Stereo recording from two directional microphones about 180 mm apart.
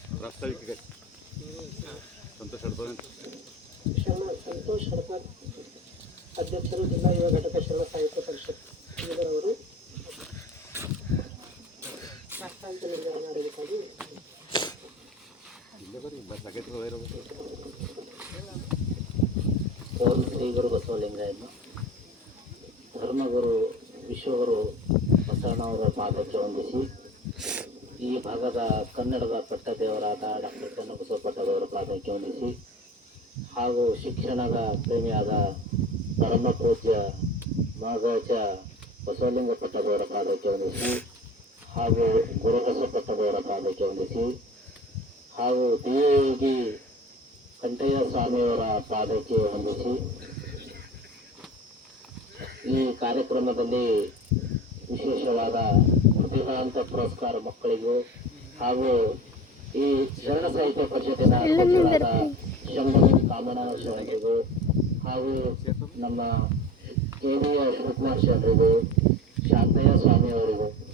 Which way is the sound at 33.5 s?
45° right (ahead or behind).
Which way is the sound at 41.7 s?
45° right (ahead or behind).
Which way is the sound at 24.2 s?
40° right (ahead or behind).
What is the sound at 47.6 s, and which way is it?
Speech, 45° right (ahead or behind).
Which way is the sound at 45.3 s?
45° right (ahead or behind).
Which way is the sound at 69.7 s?
50° right (ahead or behind).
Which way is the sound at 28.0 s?
40° right (ahead or behind).